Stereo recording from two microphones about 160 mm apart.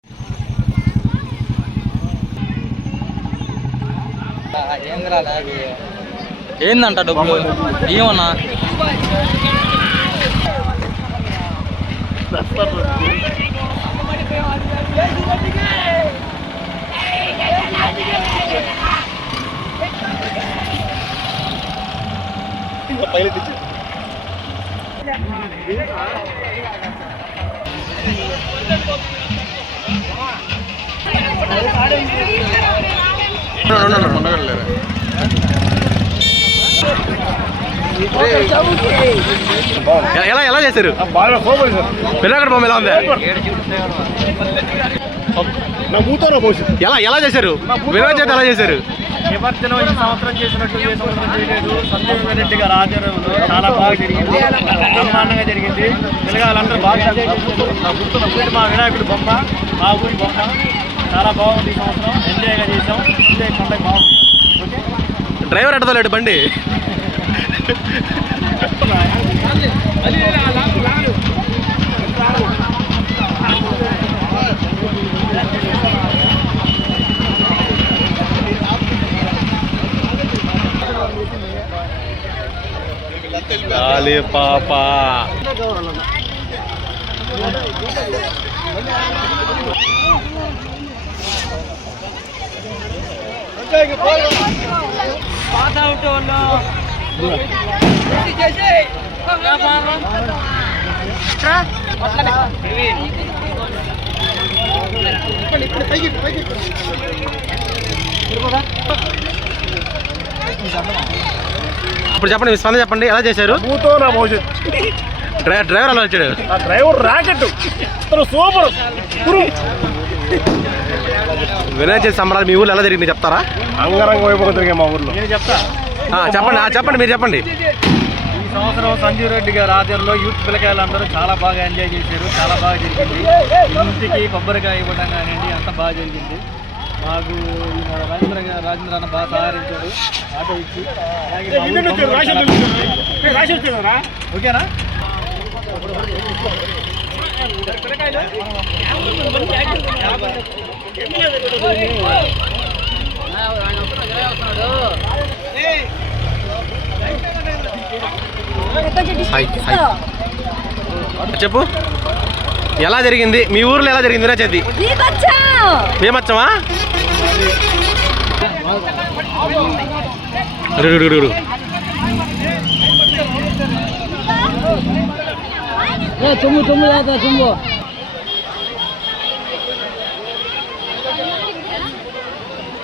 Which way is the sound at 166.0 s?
5° right (ahead or behind).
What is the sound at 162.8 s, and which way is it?
Speech, centre (ahead or behind).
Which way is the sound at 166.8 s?
20° left (ahead or behind).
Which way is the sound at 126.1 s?
15° right (ahead or behind).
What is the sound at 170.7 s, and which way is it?
Speech, centre (ahead or behind).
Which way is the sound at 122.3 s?
20° right (ahead or behind).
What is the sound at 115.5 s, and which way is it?
Speech, 5° right (ahead or behind).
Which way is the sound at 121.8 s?
10° right (ahead or behind).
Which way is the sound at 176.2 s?
50° left (ahead or behind).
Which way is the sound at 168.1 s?
5° left (ahead or behind).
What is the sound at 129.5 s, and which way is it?
Speech, 15° right (ahead or behind).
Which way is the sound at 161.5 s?
20° left (ahead or behind).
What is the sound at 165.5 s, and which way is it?
Vehicle, 5° right (ahead or behind).